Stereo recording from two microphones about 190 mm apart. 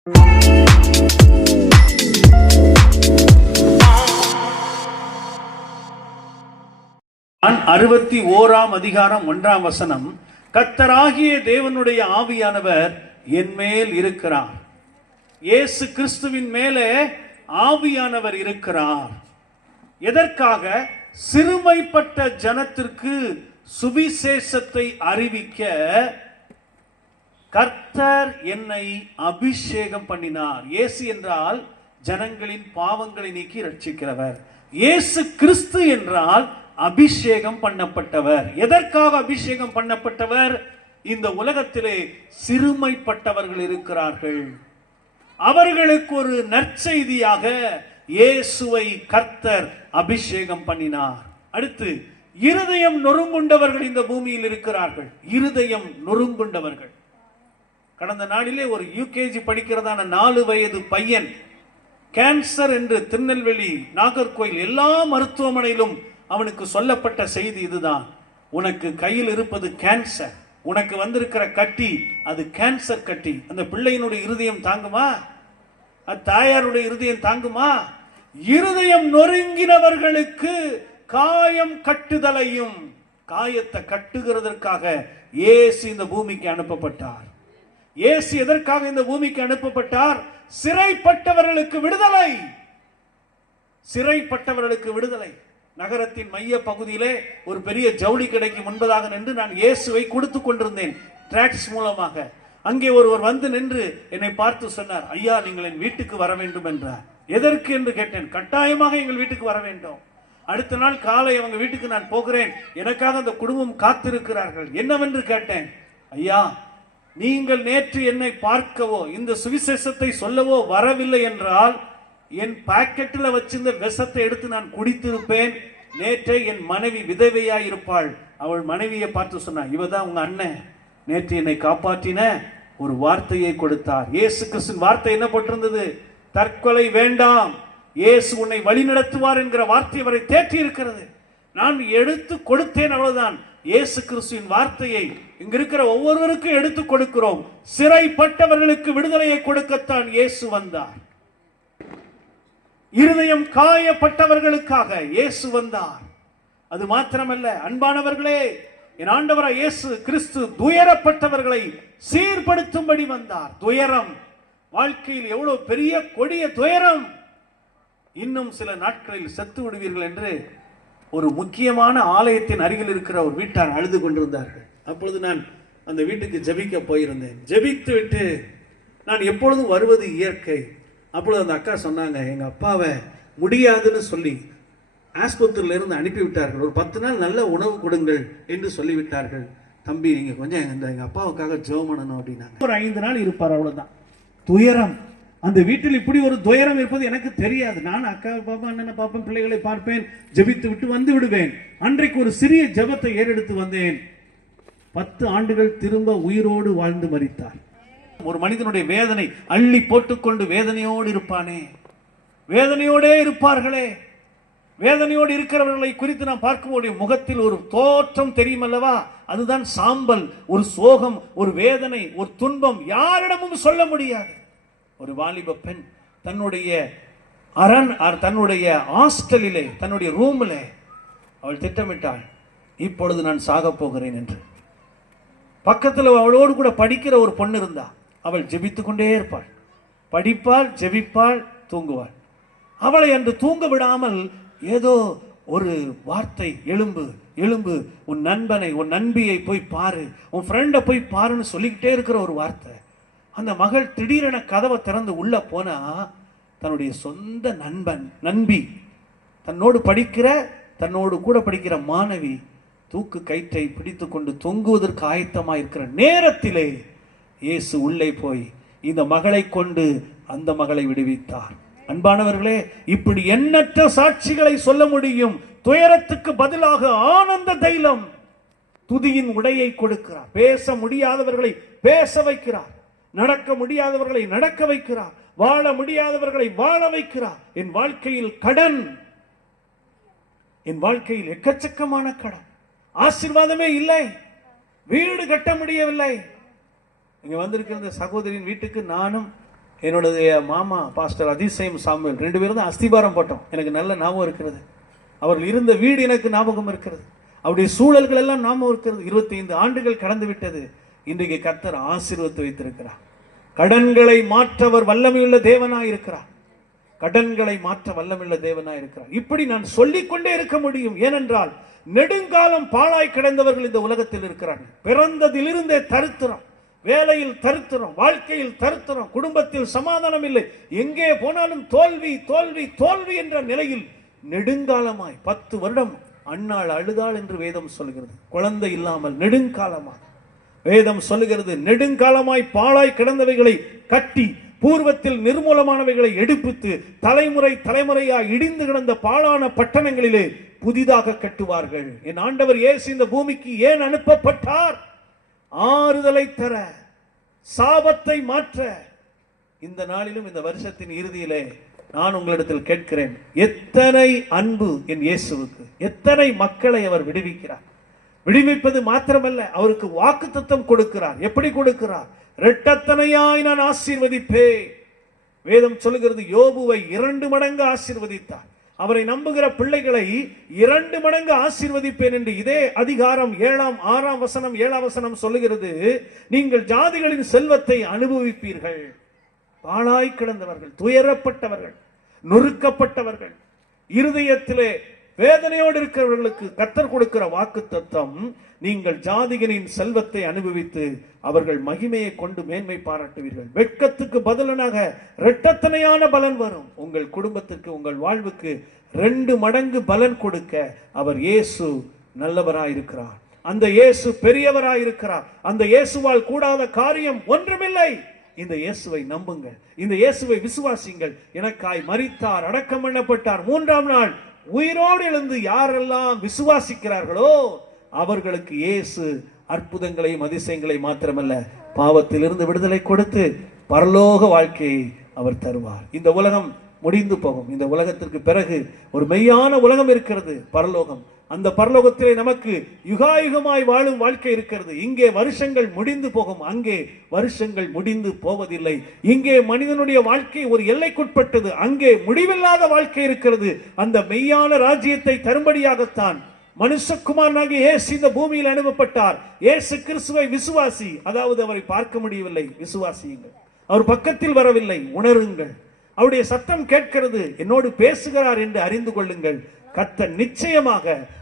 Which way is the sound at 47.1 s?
25° left (ahead or behind).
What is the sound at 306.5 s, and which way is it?
A man's voice, 30° left (ahead or behind).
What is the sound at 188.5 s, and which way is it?
A man's voice, 65° left (ahead or behind).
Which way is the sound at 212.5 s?
25° left (ahead or behind).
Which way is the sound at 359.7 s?
30° left (ahead or behind).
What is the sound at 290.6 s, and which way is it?
A man's voice, 30° left (ahead or behind).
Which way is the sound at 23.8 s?
25° left (ahead or behind).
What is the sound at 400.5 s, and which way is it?
A man's voice, 30° left (ahead or behind).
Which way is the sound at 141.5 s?
30° left (ahead or behind).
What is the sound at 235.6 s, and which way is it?
A man's voice, 30° left (ahead or behind).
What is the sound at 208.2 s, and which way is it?
A man's voice, 30° left (ahead or behind).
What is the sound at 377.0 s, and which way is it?
A man's voice, 25° left (ahead or behind).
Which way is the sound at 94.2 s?
25° left (ahead or behind).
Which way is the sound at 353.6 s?
30° left (ahead or behind).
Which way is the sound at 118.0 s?
30° left (ahead or behind).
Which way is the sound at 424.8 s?
30° left (ahead or behind).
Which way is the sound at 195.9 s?
45° left (ahead or behind).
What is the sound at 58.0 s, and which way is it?
A man's voice, 25° left (ahead or behind).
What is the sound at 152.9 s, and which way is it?
A man's voice, 25° left (ahead or behind).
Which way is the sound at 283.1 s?
30° left (ahead or behind).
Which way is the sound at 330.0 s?
35° left (ahead or behind).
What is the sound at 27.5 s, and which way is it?
A man's voice, 25° left (ahead or behind).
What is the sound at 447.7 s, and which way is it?
A man's voice, 25° left (ahead or behind).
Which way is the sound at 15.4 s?
25° left (ahead or behind).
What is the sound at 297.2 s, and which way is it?
A man's voice, 25° left (ahead or behind).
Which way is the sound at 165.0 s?
25° left (ahead or behind).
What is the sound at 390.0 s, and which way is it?
A man's voice, 30° left (ahead or behind).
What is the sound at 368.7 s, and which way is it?
A man's voice, 25° left (ahead or behind).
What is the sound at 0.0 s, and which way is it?
Music, centre (ahead or behind).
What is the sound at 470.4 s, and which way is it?
A man's voice, 30° left (ahead or behind).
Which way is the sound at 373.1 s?
25° left (ahead or behind).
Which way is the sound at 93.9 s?
30° left (ahead or behind).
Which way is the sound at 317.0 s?
35° left (ahead or behind).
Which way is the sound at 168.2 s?
25° left (ahead or behind).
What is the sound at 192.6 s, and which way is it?
A man's voice, 25° left (ahead or behind).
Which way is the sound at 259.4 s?
30° left (ahead or behind).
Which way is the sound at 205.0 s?
60° left (ahead or behind).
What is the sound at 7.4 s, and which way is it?
A man's voice, 25° left (ahead or behind).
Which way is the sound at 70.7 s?
25° left (ahead or behind).